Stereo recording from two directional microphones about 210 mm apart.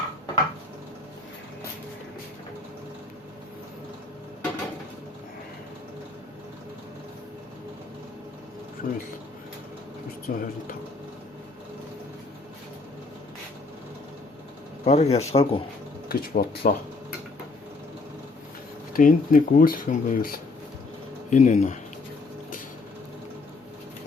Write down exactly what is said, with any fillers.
Şöyle üstüne 탁 бараг ялгаагүй гэж бодлоо. Гэтэ энд нэг үйлх юм байвал энэ нэ.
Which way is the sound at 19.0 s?
40° left (ahead or behind).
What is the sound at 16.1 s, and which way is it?
Speech, 45° left (ahead or behind).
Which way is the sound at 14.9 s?
30° left (ahead or behind).